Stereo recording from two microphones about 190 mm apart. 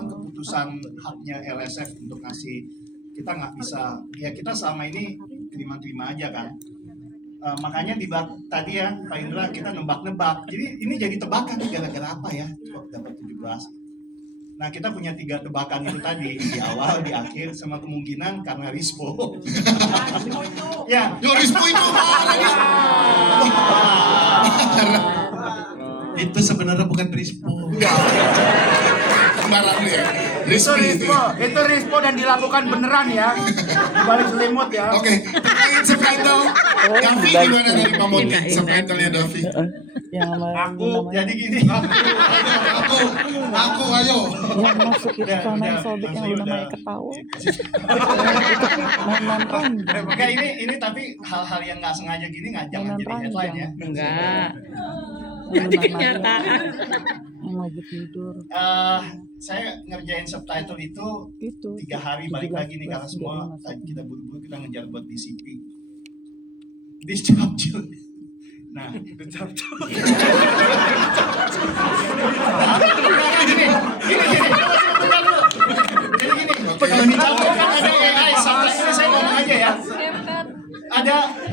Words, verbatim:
keputusan haknya L S F untuk ngasih, kita nggak bisa, ya kita selama ini terima-terima aja kan. Uh, makanya di bak, tadi ya Pak Indra kita nebak-nebak, jadi ini jadi tebakan gara-gara apa ya kok dapat tujuh belas. Nah kita punya tiga tebakan itu tadi, di awal, di akhir, sama kemungkinan karena Rispo. Ya, yo Rispo itu itu sebenarnya bukan Rispo. Sembarang ya. Rispo, Rispo, itu Rispo dan dilakukan beneran ya, di balik selimut ya. Oke, terkait subtitle, Davi gimana dari Pak Moti? Subtitlenya Davi. Aku jadi gini. Aku, aku ayo. Yang masuk itu sama yang sobek yang udah mulai ketawa. Main-main random. Enggak, ini ini tapi hal-hal yang nggak sengaja gini nggak jangan jadi headline ya. Enggak. Jadi kenyataan. Yang lagi tidur. Uh, saya ngerjain subtitle itu, itu tiga hari balik lagi nih karena semua tadi kita buru-buru kita ngejar buat D C P. Disjabjul. Nah, disjabjul. Gini, gini, gini. Jadi gini, kan ada A I. Sampai ini saya ngomong aja ya. Ada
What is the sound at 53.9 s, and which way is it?
Speech, 60° left (ahead or behind).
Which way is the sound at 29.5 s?
55° right (ahead or behind).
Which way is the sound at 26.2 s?
55° right (ahead or behind).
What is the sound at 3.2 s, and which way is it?
Speech, 55° right (ahead or behind).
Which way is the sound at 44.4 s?
60° left (ahead or behind).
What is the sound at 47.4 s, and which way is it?
Speech, 60° left (ahead or behind).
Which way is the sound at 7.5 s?
60° right (ahead or behind).